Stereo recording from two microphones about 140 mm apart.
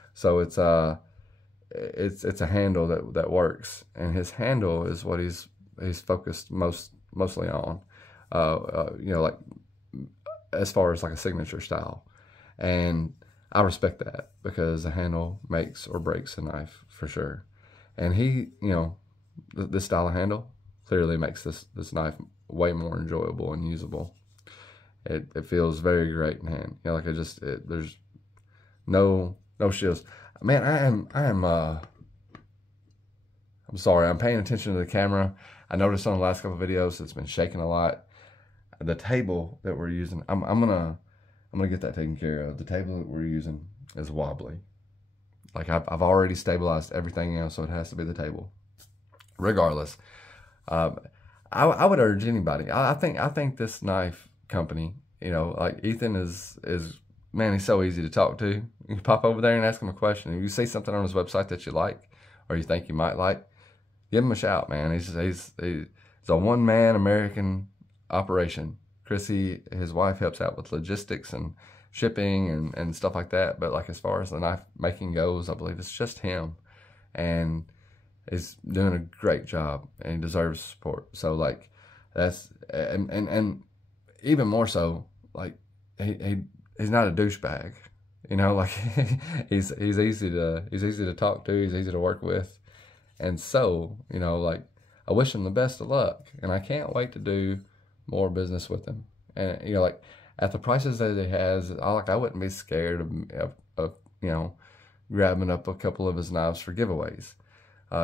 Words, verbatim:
So it's uh it's it's a handle that that works, and his handle is what he's he's focused most mostly on. Uh, uh, you know, like as far as like a signature style, and I respect that because the handle makes or breaks a knife for sure. And he, you know, th this style of handle clearly makes this this knife way more enjoyable and usable. It it feels very great in hand. You know, like I just it, there's no no shifts. Man, I am I am uh I'm sorry, I'm paying attention to the camera. I noticed on the last couple of videos it's been shaking a lot. The table that we're using, I'm I'm gonna I'm gonna get that taken care of. The table that we're using is wobbly. Like I've I've already stabilized everything else, so it has to be the table. Regardless, um, I I would urge anybody. I, I think I think this knife company, you know, like Ethan is is man, he's so easy to talk to. You can pop over there and ask him a question. If you see something on his website that you like or you think you might like, give him a shout, man. He's he's he's a one man American operation. Chrissy, his wife, helps out with logistics and shipping and, and stuff like that. But like as far as the knife making goes, I believe it's just him, and he's doing a great job, and he deserves support. So like that's and and, and even more so, like he, he he's not a douchebag, you know. Like he's he's easy to he's easy to talk to. He's easy to work with, and so you know, like I wish him the best of luck, and I can't wait to do more business with him. And you know, like at the prices that he has, I like I wouldn't be scared of, of, of you know grabbing up a couple of his knives for giveaways.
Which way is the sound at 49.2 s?
Centre (ahead or behind).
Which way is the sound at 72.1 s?
5° left (ahead or behind).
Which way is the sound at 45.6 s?
15° left (ahead or behind).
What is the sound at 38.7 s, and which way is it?
Speech, 5° left (ahead or behind).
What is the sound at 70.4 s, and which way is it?
Speech, 5° left (ahead or behind).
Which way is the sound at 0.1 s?
30° left (ahead or behind).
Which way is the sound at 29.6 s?
10° left (ahead or behind).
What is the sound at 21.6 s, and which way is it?
Speech, 35° left (ahead or behind).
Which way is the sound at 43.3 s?
55° left (ahead or behind).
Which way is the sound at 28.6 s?
25° left (ahead or behind).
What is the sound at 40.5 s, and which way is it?
Speech, 35° left (ahead or behind).